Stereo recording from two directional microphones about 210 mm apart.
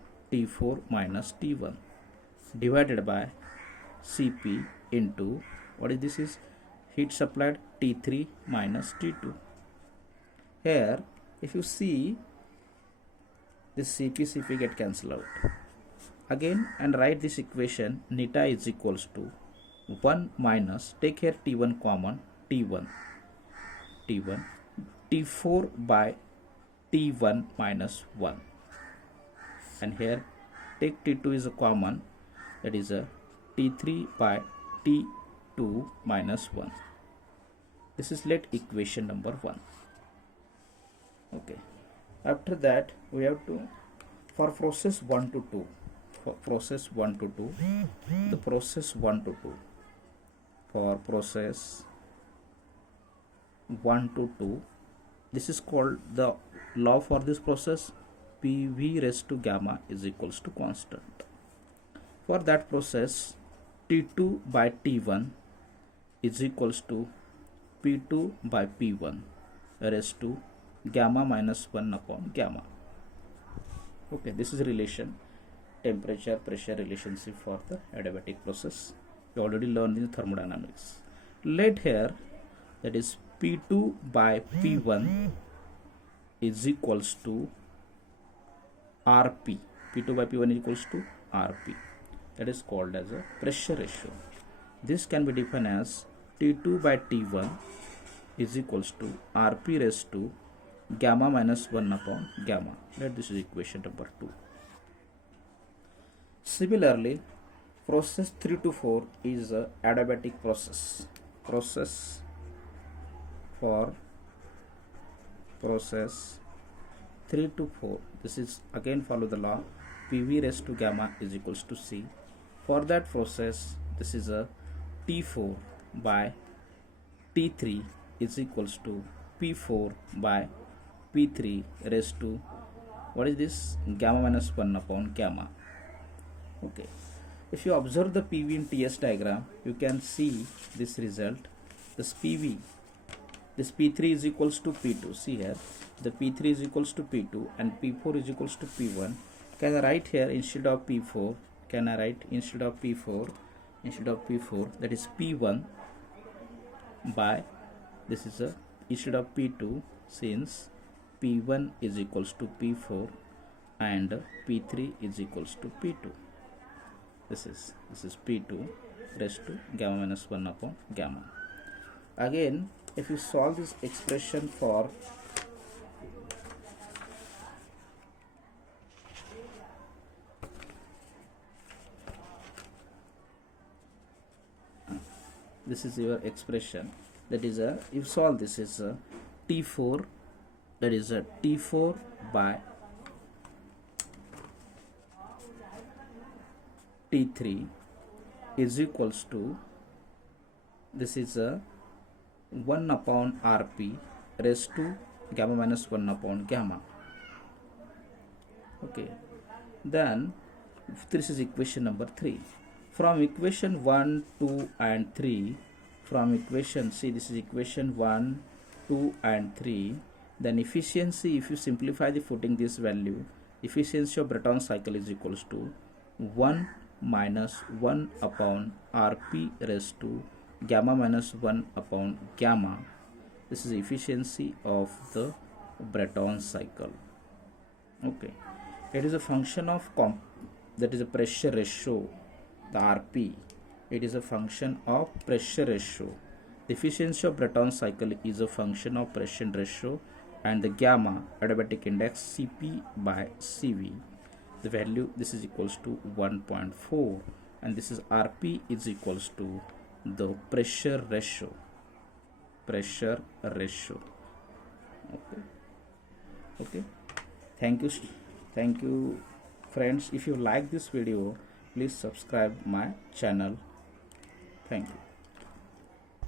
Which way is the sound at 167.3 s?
40° left (ahead or behind).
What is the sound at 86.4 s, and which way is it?
Speech, 40° left (ahead or behind).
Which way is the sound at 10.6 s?
45° left (ahead or behind).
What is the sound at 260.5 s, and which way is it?
Speech, 40° left (ahead or behind).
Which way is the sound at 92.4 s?
35° left (ahead or behind).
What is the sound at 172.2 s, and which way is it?
Speech, 40° left (ahead or behind).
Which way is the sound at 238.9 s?
40° left (ahead or behind).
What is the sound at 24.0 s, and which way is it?
Speech, 35° left (ahead or behind).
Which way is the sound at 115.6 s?
45° left (ahead or behind).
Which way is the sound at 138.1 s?
35° left (ahead or behind).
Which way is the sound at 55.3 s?
45° left (ahead or behind).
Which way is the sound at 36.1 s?
40° left (ahead or behind).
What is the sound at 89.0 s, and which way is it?
Speech, 40° left (ahead or behind).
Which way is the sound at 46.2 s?
45° left (ahead or behind).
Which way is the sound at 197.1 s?
45° left (ahead or behind).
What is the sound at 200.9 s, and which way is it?
Speech, 45° left (ahead or behind).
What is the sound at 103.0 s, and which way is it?
Speech, 40° left (ahead or behind).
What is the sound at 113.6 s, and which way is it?
Speech, 45° left (ahead or behind).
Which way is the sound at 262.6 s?
40° left (ahead or behind).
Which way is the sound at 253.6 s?
40° left (ahead or behind).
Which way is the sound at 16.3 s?
40° left (ahead or behind).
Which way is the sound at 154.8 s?
45° left (ahead or behind).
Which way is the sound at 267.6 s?
40° left (ahead or behind).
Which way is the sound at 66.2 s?
40° left (ahead or behind).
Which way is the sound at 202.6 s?
45° left (ahead or behind).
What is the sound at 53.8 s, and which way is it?
Speech, 45° left (ahead or behind).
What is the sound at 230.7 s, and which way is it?
Speech, 45° left (ahead or behind).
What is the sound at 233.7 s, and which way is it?
Speech, 45° left (ahead or behind).